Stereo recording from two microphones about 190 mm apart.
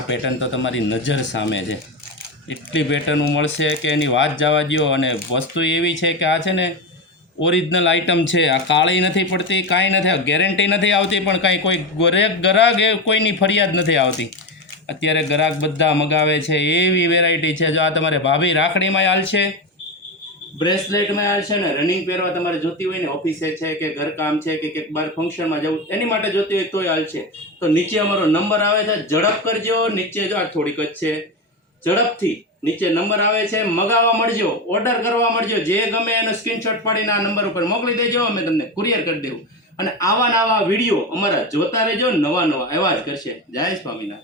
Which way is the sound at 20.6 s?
20° left (ahead or behind).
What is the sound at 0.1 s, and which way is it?
Speech, 80° left.